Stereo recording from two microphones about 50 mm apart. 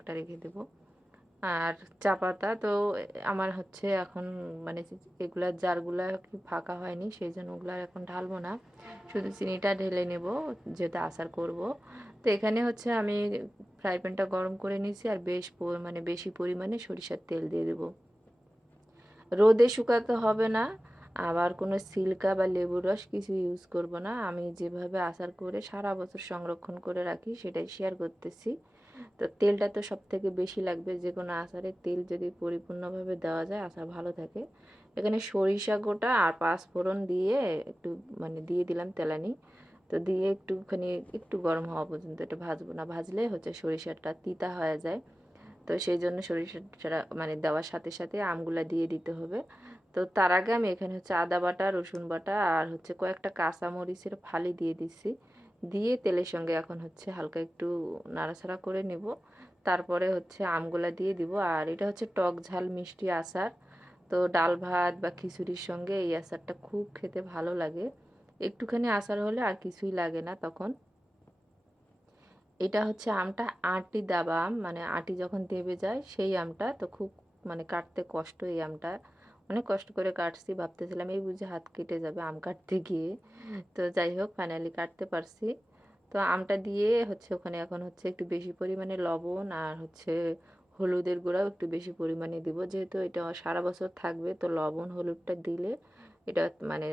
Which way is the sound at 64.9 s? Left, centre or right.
Centre.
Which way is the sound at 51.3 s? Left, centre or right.
Right.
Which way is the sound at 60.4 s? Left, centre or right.
Right.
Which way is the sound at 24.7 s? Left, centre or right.
Centre.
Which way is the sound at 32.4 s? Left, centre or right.
Right.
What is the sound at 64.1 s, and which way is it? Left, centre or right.
A woman's voice, centre.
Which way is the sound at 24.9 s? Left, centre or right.
Right.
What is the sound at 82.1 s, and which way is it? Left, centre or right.
Speech, right.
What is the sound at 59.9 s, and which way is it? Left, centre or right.
A woman's voice, right.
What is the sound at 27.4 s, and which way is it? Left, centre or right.
Speech, right.